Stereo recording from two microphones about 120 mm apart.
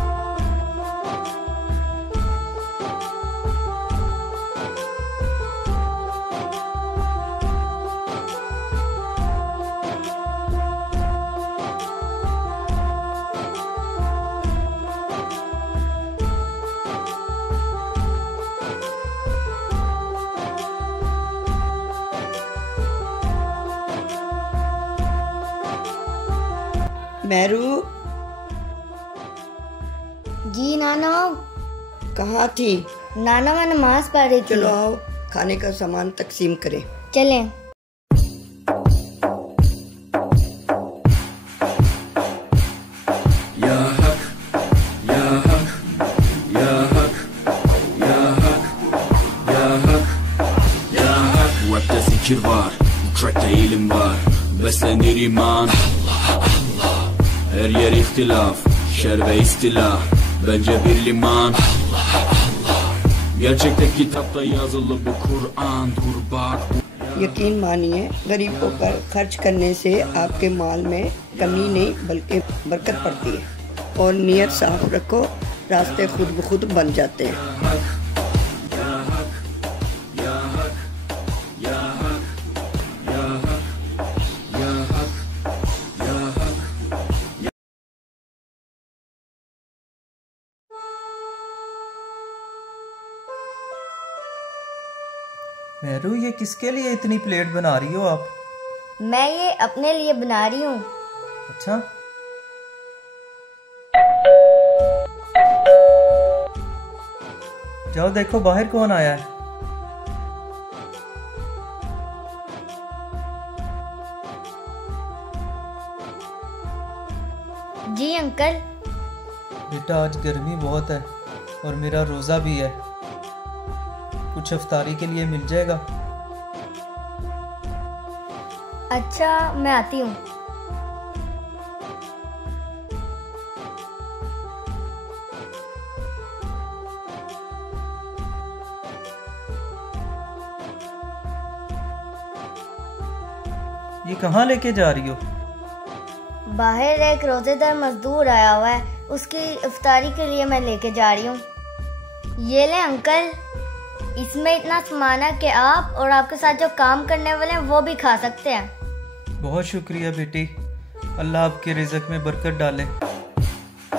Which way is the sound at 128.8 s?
20° left (ahead or behind).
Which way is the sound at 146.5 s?
20° left (ahead or behind).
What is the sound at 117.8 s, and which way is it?
A child's voice, centre (ahead or behind).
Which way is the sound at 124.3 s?
40° left (ahead or behind).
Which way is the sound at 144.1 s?
10° left (ahead or behind).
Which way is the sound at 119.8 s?
35° left (ahead or behind).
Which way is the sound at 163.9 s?
5° right (ahead or behind).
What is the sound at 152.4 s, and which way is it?
A woman's voice, 5° left (ahead or behind).